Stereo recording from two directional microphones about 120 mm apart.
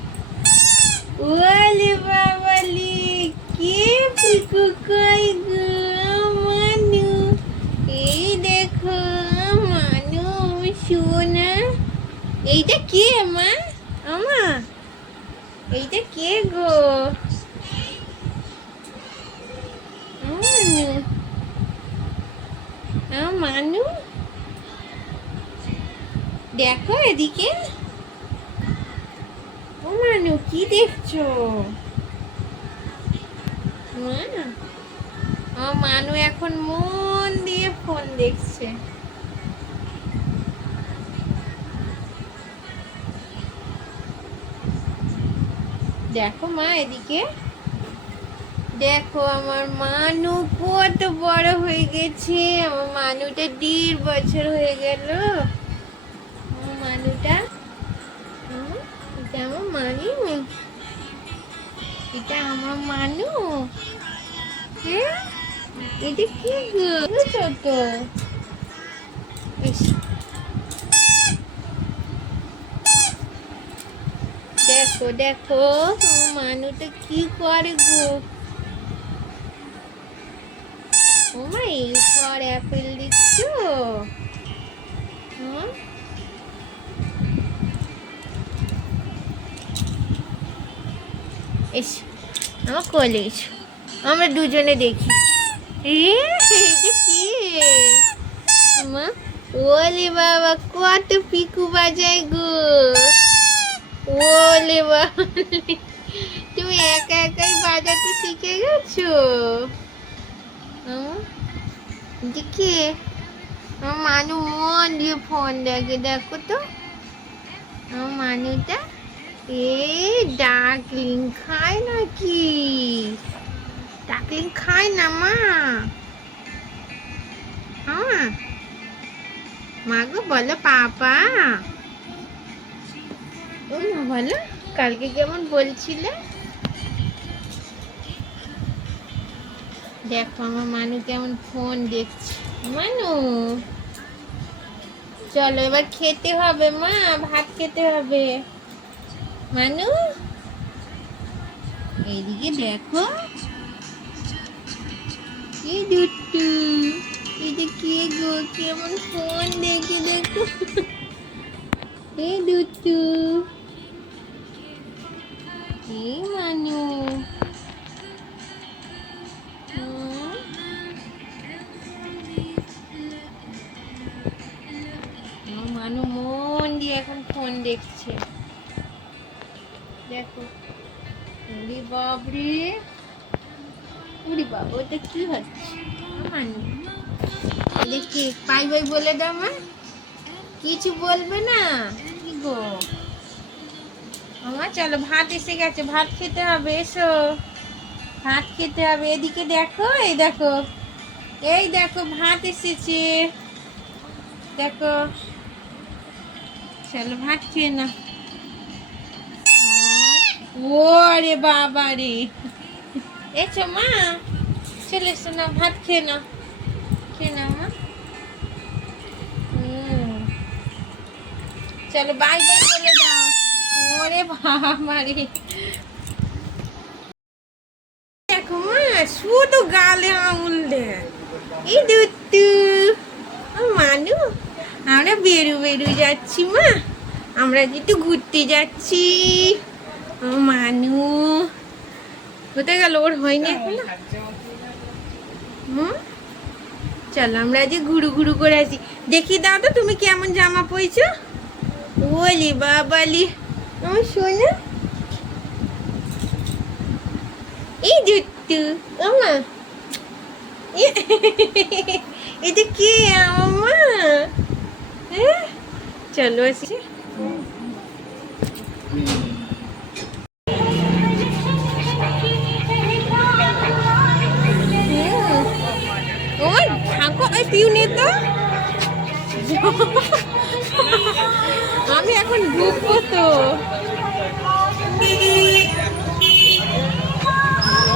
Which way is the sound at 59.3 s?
20° right (ahead or behind).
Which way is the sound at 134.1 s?
5° right (ahead or behind).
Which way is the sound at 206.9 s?
20° right (ahead or behind).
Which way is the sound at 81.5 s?
45° right (ahead or behind).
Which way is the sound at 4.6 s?
60° right (ahead or behind).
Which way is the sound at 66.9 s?
5° right (ahead or behind).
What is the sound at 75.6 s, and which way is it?
Speech, 45° right (ahead or behind).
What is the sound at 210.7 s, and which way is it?
Speech, 55° right (ahead or behind).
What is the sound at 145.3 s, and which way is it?
A woman's voice, 35° right (ahead or behind).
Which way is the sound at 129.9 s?
15° right (ahead or behind).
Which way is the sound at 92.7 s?
5° left (ahead or behind).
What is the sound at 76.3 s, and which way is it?
Speech, 60° right (ahead or behind).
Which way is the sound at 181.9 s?
85° left.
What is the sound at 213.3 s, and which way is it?
A woman's voice, 45° right (ahead or behind).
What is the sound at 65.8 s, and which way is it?
Speech, 70° left (ahead or behind).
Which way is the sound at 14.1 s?
20° right (ahead or behind).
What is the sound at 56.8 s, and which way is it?
Music, 45° right (ahead or behind).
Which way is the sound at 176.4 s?
65° left (ahead or behind).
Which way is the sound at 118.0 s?
10° right (ahead or behind).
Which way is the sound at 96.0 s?
10° right (ahead or behind).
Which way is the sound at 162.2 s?
70° left (ahead or behind).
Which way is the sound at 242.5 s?
5° right (ahead or behind).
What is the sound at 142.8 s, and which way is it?
Speech, 40° right (ahead or behind).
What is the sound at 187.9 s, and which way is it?
A child's voice, 20° left (ahead or behind).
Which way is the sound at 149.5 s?
50° right (ahead or behind).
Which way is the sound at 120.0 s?
15° right (ahead or behind).